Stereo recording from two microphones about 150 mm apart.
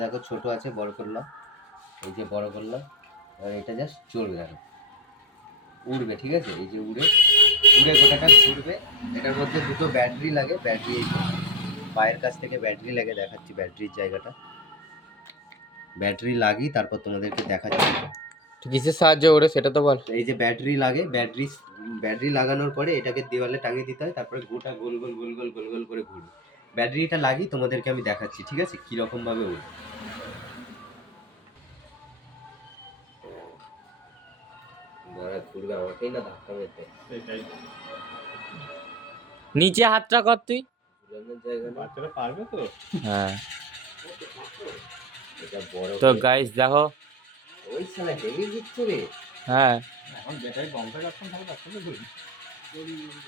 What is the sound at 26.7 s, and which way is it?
Speech, 15° left (ahead or behind).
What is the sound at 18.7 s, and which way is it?
Speech, 25° left (ahead or behind).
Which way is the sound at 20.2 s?
20° left (ahead or behind).